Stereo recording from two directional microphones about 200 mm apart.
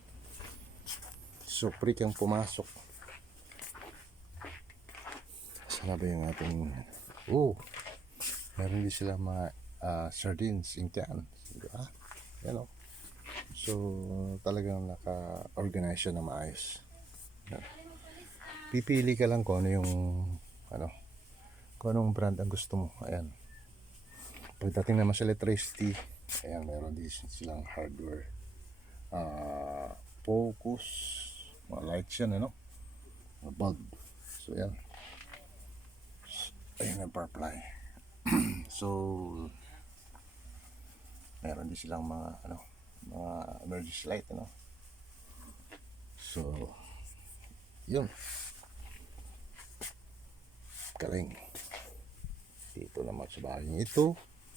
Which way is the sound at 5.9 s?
20° right (ahead or behind).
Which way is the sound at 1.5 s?
25° right (ahead or behind).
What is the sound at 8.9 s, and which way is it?
Speech, 15° right (ahead or behind).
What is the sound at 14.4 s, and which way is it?
Speech, 15° right (ahead or behind).